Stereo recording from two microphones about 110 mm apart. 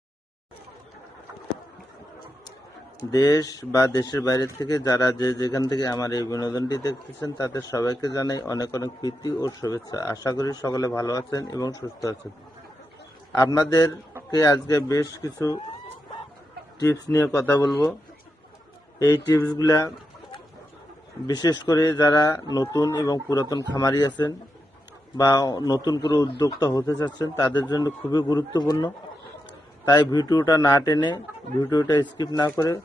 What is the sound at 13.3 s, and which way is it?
Speech, 35° left (ahead or behind).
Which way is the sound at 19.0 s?
30° left (ahead or behind).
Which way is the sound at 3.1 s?
35° left (ahead or behind).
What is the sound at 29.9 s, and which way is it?
Speech, 40° left (ahead or behind).